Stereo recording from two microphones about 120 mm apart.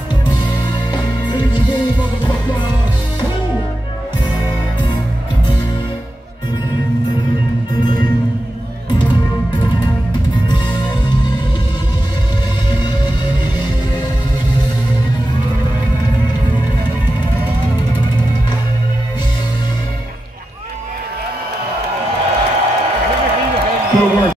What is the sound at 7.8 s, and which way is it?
Music, 40° left (ahead or behind).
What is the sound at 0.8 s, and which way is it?
Music, 40° left (ahead or behind).